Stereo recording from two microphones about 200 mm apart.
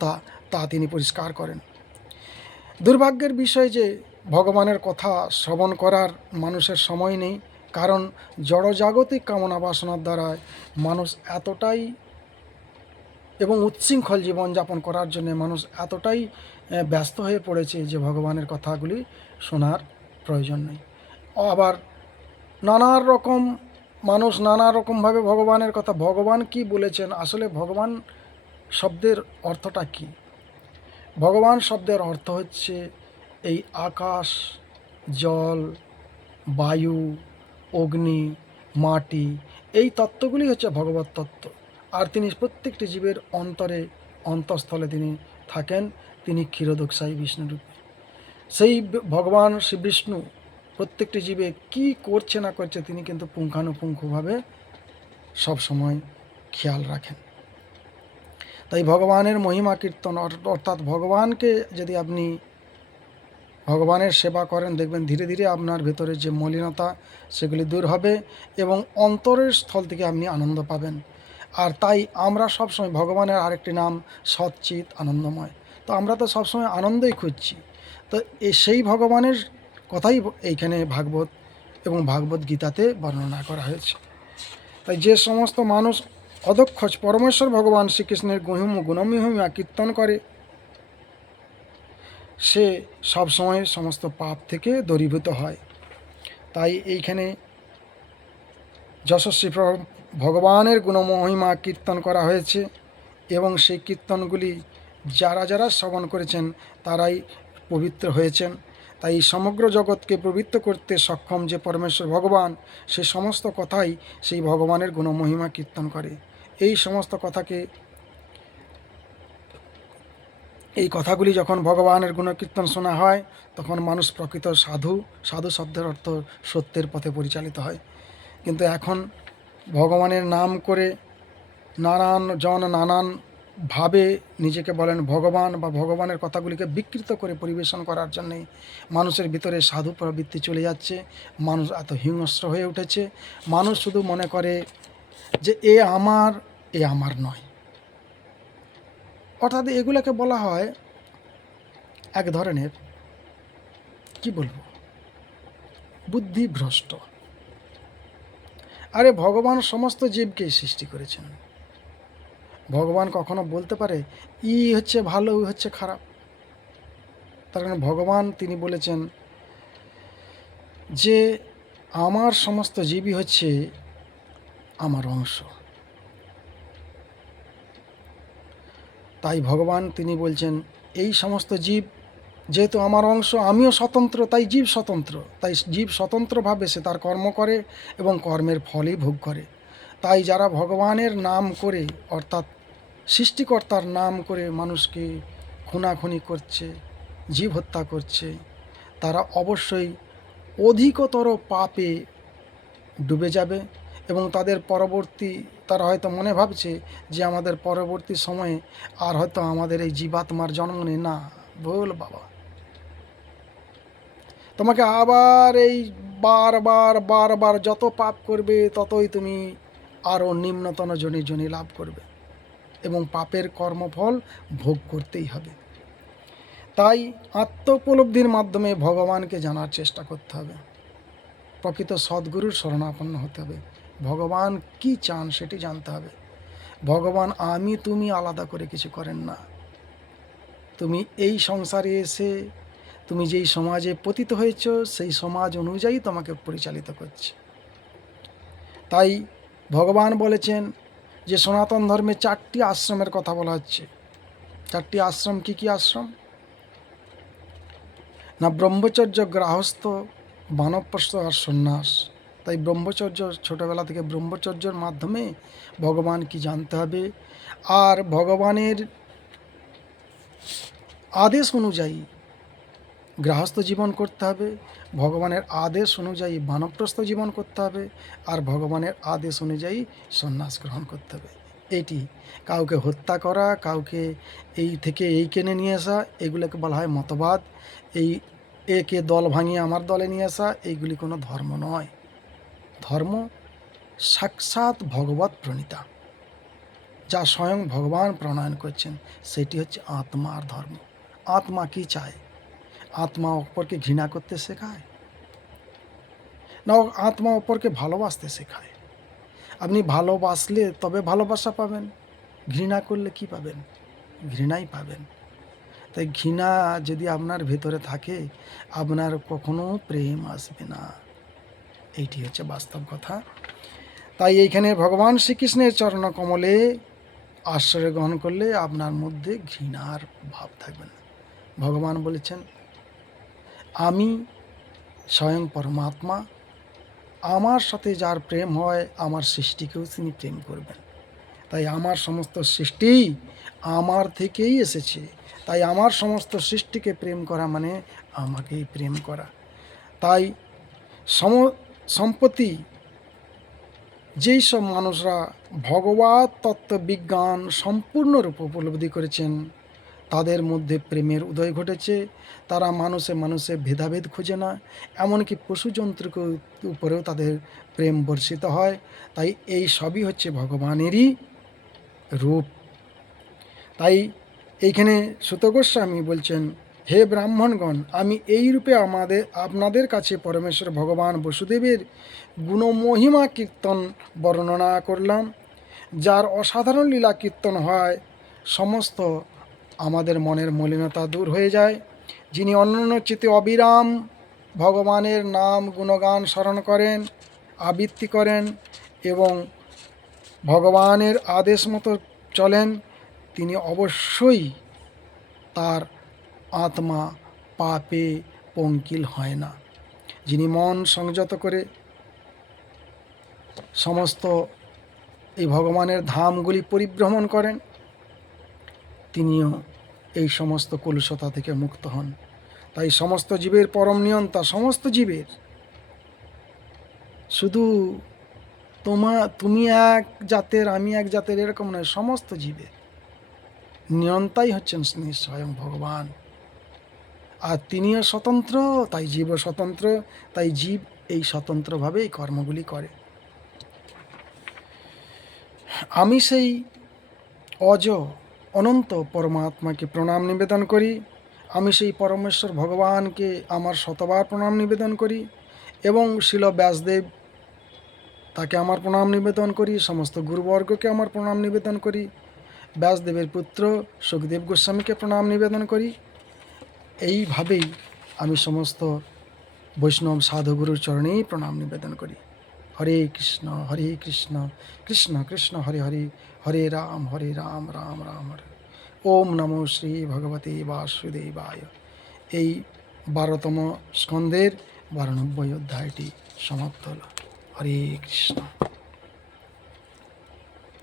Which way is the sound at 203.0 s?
15° right (ahead or behind).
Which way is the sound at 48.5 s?
10° right (ahead or behind).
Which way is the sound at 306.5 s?
15° right (ahead or behind).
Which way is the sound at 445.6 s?
10° right (ahead or behind).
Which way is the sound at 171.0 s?
15° right (ahead or behind).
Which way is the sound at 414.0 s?
15° right (ahead or behind).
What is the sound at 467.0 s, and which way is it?
Speech, 15° right (ahead or behind).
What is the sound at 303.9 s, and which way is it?
Speech, 15° right (ahead or behind).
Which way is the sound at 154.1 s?
15° right (ahead or behind).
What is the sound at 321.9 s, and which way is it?
Speech, 15° right (ahead or behind).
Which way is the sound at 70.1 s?
15° right (ahead or behind).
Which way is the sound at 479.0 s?
15° right (ahead or behind).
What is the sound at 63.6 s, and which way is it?
Speech, 15° right (ahead or behind).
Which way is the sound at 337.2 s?
15° right (ahead or behind).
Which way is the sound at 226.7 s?
10° right (ahead or behind).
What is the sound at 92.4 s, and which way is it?
Speech, 10° right (ahead or behind).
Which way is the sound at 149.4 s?
15° right (ahead or behind).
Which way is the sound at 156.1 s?
15° right (ahead or behind).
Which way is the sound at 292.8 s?
15° right (ahead or behind).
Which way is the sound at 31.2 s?
10° right (ahead or behind).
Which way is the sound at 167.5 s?
15° right (ahead or behind).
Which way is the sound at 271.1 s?
15° right (ahead or behind).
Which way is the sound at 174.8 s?
15° right (ahead or behind).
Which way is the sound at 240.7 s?
15° right (ahead or behind).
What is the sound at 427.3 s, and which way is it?
Speech, 15° right (ahead or behind).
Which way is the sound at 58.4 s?
15° right (ahead or behind).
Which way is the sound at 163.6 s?
15° right (ahead or behind).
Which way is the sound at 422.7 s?
10° right (ahead or behind).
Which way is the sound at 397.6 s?
10° right (ahead or behind).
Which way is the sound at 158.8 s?
15° right (ahead or behind).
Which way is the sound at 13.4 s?
10° right (ahead or behind).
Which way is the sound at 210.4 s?
15° right (ahead or behind).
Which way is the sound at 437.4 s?
15° right (ahead or behind).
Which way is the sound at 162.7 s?
15° right (ahead or behind).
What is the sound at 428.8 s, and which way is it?
Speech, 15° right (ahead or behind).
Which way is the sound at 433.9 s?
15° right (ahead or behind).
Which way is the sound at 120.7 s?
10° right (ahead or behind).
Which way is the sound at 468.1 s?
15° right (ahead or behind).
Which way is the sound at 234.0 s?
15° right (ahead or behind).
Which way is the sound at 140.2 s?
15° right (ahead or behind).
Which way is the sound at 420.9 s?
15° right (ahead or behind).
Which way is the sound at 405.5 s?
15° right (ahead or behind).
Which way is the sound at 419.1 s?
15° right (ahead or behind).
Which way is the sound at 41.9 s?
10° right (ahead or behind).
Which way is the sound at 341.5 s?
10° right (ahead or behind).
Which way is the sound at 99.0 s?
10° right (ahead or behind).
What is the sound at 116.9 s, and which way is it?
A man's voice, 10° right (ahead or behind).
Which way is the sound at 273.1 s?
15° right (ahead or behind).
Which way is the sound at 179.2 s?
15° right (ahead or behind).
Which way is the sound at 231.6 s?
15° right (ahead or behind).